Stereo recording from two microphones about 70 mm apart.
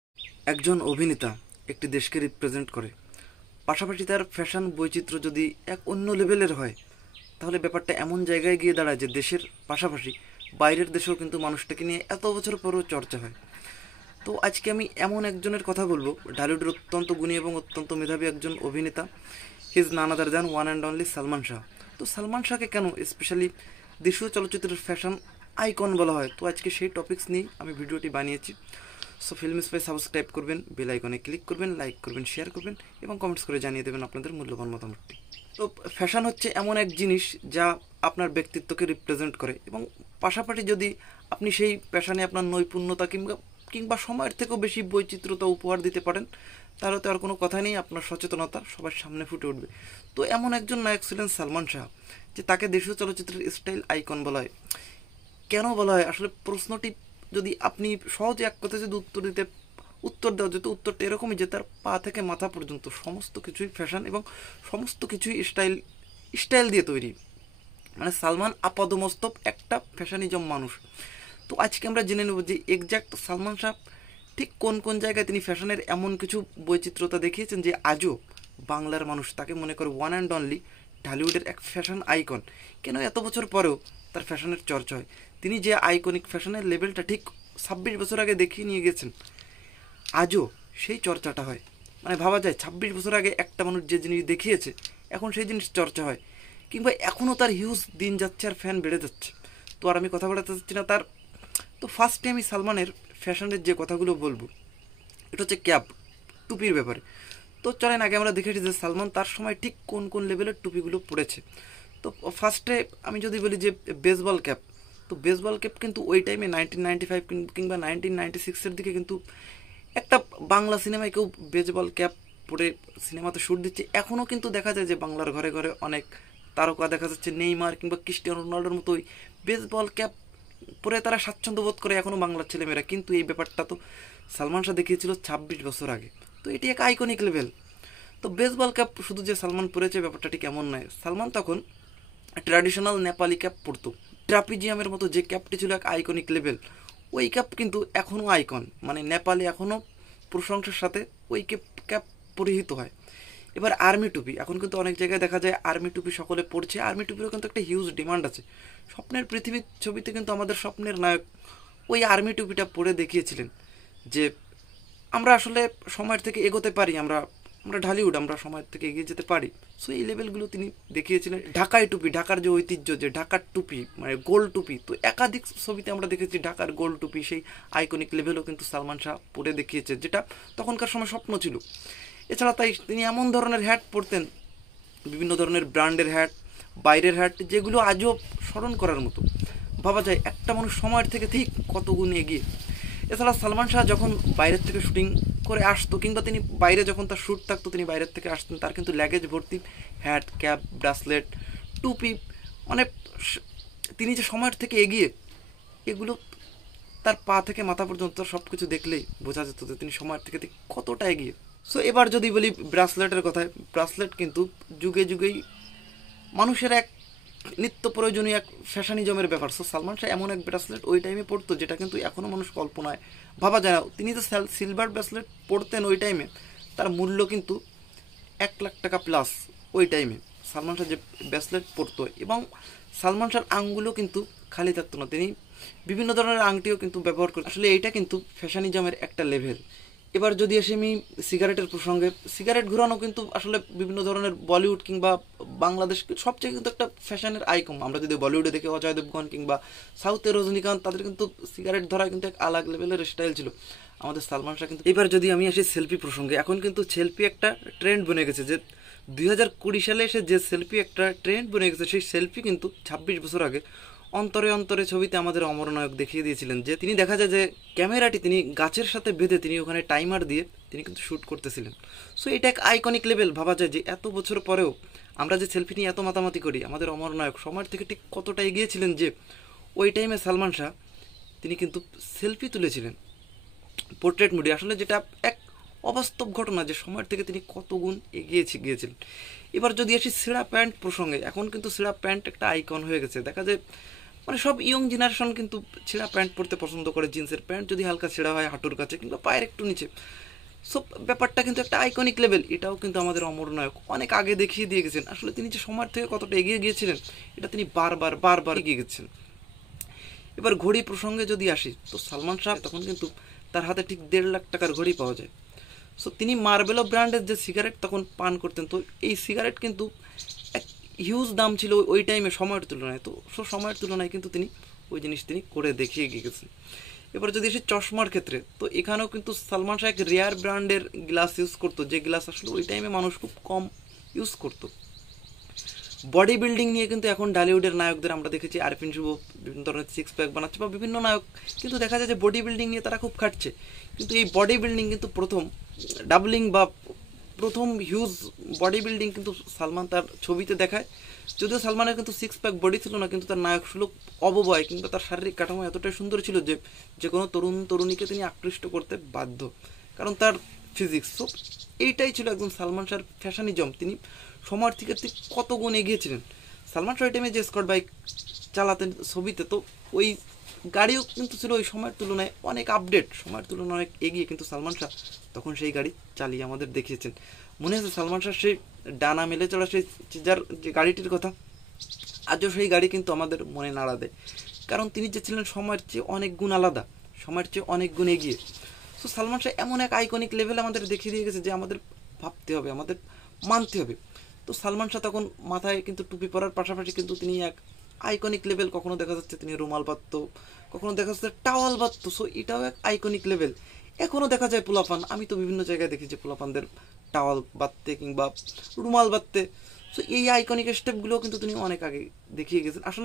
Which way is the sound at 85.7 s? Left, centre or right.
Left.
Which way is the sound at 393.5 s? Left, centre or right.
Centre.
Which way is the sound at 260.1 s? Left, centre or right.
Centre.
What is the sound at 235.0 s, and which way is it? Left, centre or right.
A man's voice, left.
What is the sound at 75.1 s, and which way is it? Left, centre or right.
Speech, centre.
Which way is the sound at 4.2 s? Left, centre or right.
Centre.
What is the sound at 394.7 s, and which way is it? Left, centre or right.
Speech, left.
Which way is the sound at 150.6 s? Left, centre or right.
Left.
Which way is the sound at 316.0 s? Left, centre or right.
Left.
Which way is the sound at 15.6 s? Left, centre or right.
Centre.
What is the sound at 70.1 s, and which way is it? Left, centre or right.
Speech, left.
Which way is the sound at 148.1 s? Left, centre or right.
Left.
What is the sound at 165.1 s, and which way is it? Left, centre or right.
Speech, centre.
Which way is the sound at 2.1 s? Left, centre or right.
Centre.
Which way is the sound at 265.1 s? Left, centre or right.
Centre.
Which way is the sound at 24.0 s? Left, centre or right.
Centre.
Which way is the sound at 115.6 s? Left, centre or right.
Left.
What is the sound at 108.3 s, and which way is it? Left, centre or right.
Speech, centre.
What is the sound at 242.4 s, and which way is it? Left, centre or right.
A man's voice, left.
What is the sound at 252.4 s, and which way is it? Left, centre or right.
A man's voice, left.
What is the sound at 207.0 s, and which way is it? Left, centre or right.
Speech, centre.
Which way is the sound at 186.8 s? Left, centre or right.
Left.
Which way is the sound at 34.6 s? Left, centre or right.
Centre.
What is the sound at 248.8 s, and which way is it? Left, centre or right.
Speech, left.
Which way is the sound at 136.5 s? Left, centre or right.
Left.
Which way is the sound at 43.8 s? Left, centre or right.
Centre.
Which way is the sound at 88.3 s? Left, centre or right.
Centre.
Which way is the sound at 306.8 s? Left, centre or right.
Centre.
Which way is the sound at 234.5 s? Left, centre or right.
Centre.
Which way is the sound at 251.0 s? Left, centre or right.
Left.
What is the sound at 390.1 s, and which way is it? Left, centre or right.
Speech, left.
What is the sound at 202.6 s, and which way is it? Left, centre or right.
Speech, centre.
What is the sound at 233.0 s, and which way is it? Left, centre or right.
Speech, centre.